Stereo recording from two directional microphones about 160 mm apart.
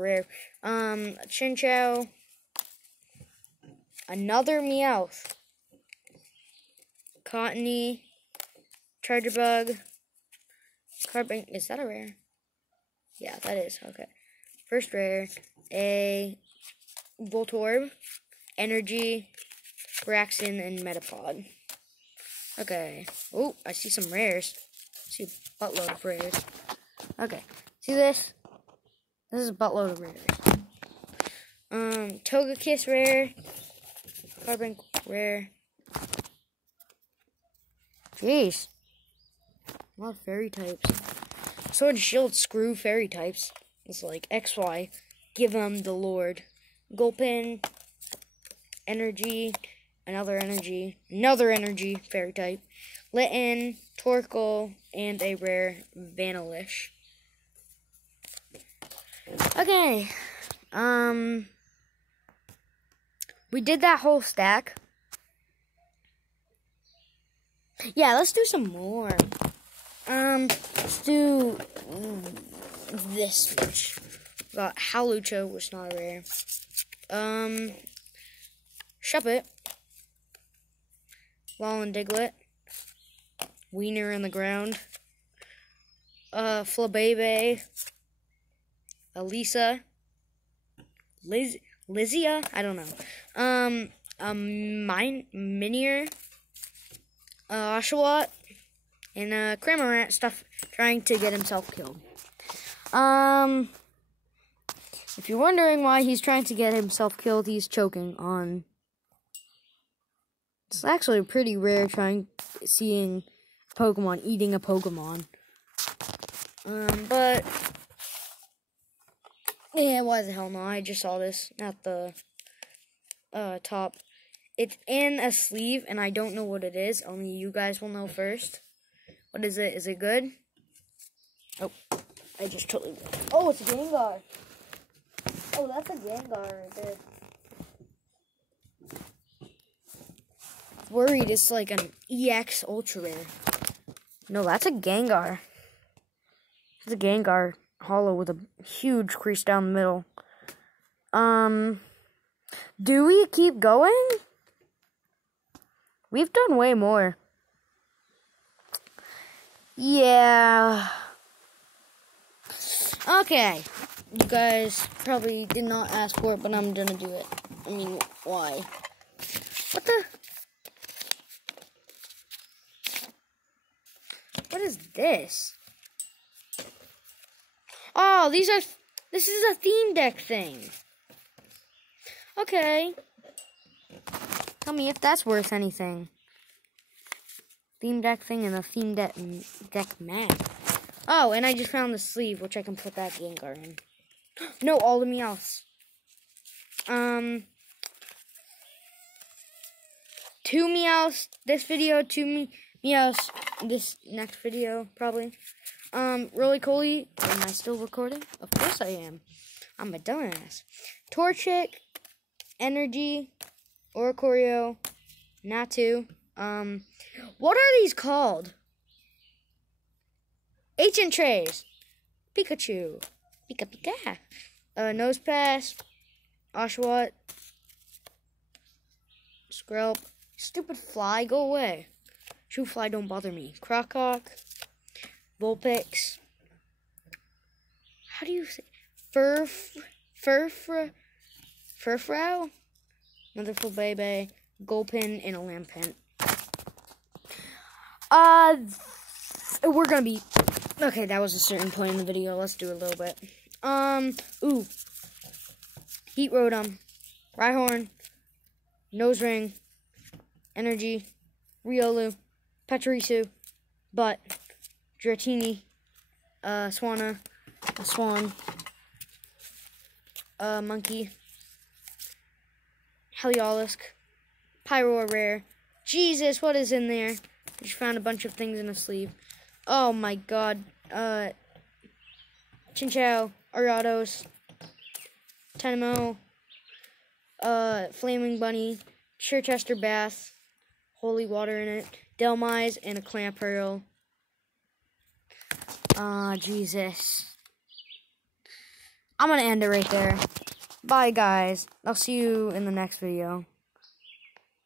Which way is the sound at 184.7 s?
15° right (ahead or behind).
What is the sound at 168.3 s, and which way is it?
Speech, 30° left (ahead or behind).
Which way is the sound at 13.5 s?
10° left (ahead or behind).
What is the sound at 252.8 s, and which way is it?
Speech, 10° right (ahead or behind).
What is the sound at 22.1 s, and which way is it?
Spray, 5° left (ahead or behind).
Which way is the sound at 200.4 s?
5° left (ahead or behind).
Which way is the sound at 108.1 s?
10° left (ahead or behind).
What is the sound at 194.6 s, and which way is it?
Speech, 20° left (ahead or behind).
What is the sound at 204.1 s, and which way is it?
Speech, 20° left (ahead or behind).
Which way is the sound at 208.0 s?
5° right (ahead or behind).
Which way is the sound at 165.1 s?
15° left (ahead or behind).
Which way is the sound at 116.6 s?
35° left (ahead or behind).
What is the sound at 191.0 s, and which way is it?
Speech, 20° left (ahead or behind).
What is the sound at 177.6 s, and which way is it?
A woman's voice, 5° left (ahead or behind).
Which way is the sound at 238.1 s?
20° left (ahead or behind).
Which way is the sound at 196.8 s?
10° left (ahead or behind).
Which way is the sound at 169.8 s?
15° left (ahead or behind).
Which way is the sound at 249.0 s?
20° left (ahead or behind).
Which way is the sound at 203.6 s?
30° left (ahead or behind).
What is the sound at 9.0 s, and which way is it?
Speech, 10° left (ahead or behind).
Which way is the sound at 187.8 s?
10° right (ahead or behind).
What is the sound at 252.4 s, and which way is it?
Speech, 15° left (ahead or behind).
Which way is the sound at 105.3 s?
45° left (ahead or behind).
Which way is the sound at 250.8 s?
20° left (ahead or behind).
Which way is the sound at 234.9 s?
15° left (ahead or behind).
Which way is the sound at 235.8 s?
15° left (ahead or behind).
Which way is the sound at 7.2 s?
5° left (ahead or behind).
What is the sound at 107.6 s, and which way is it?
Speech, 20° left (ahead or behind).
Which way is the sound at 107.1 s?
10° left (ahead or behind).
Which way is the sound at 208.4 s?
25° left (ahead or behind).